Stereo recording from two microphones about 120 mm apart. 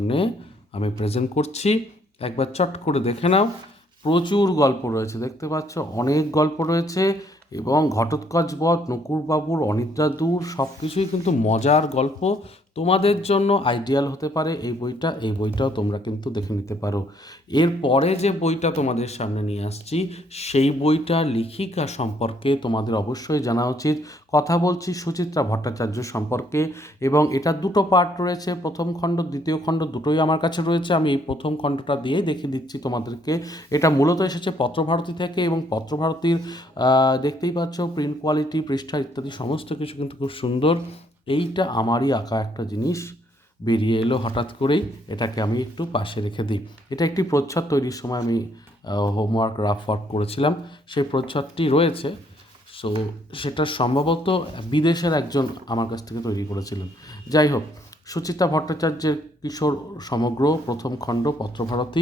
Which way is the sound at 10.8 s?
60° left (ahead or behind).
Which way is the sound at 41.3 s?
40° left (ahead or behind).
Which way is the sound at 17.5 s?
40° left (ahead or behind).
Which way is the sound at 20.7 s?
60° left (ahead or behind).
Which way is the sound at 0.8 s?
55° left (ahead or behind).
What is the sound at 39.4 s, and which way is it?
Speech, 50° left (ahead or behind).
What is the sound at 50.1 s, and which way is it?
Speech, 55° left (ahead or behind).